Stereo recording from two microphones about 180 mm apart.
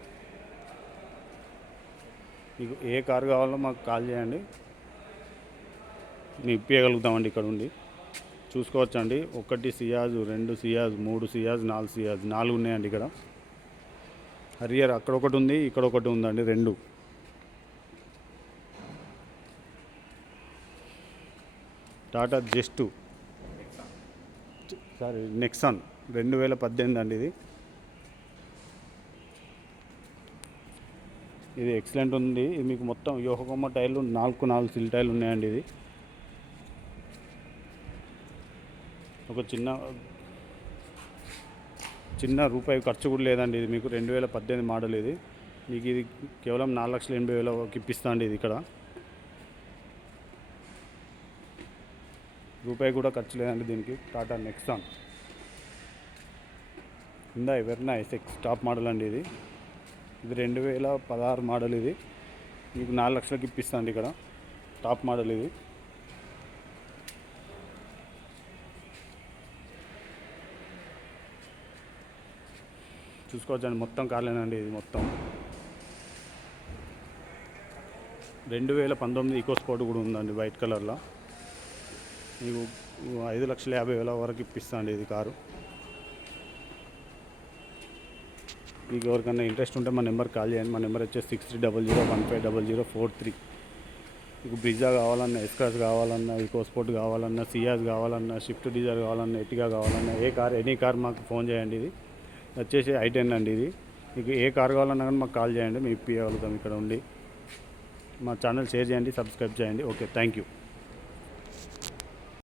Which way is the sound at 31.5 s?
10° right (ahead or behind).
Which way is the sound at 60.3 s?
5° left (ahead or behind).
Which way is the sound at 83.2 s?
Centre (ahead or behind).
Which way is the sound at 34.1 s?
20° right (ahead or behind).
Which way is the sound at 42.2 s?
10° left (ahead or behind).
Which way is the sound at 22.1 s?
10° right (ahead or behind).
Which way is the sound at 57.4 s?
Centre (ahead or behind).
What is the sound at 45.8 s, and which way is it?
Speech, centre (ahead or behind).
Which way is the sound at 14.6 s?
5° right (ahead or behind).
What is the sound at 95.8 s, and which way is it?
Speech, 5° right (ahead or behind).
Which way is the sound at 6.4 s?
Centre (ahead or behind).